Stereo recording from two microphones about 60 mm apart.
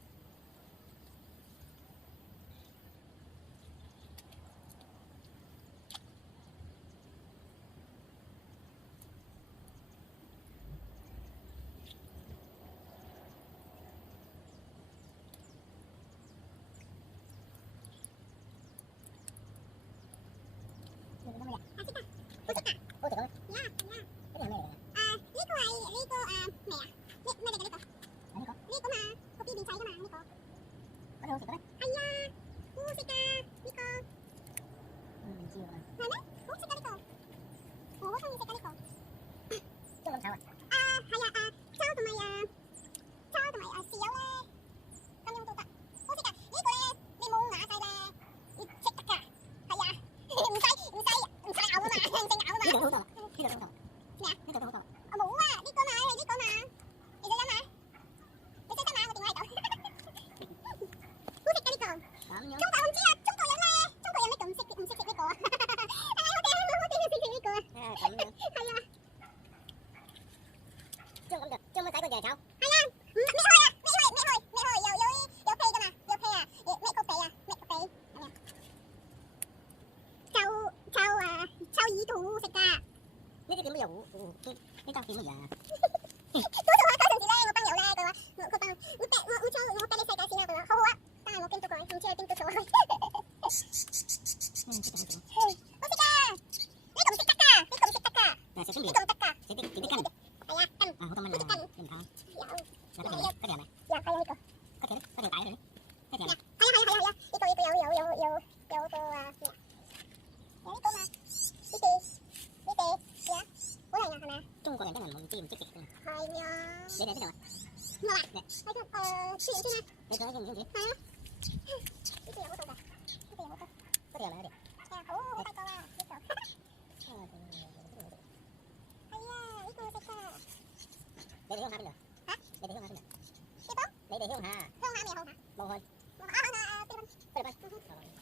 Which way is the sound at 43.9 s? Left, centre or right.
Left.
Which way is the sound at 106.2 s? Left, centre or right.
Left.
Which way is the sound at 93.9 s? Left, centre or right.
Left.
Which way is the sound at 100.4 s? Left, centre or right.
Left.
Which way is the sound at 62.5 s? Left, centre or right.
Left.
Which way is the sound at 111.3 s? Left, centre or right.
Left.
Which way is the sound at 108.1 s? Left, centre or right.
Left.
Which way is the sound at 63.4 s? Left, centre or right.
Left.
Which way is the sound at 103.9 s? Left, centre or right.
Centre.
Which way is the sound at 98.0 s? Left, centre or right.
Left.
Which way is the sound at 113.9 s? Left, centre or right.
Left.